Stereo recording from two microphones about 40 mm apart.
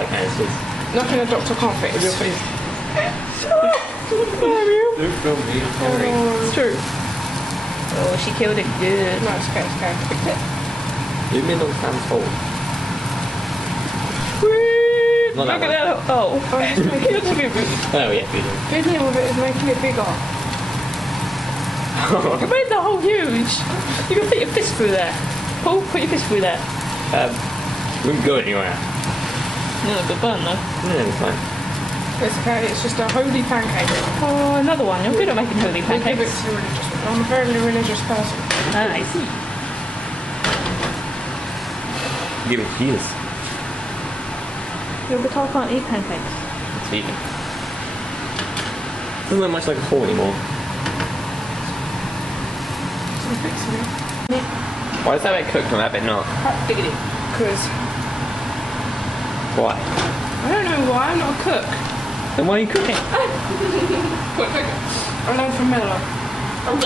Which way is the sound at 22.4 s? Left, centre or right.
Left.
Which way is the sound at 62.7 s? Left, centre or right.
Centre.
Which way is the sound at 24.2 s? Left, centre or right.
Left.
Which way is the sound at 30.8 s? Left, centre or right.
Centre.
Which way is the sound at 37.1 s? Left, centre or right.
Centre.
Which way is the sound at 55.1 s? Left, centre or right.
Left.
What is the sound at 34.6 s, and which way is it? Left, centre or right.
Speech, left.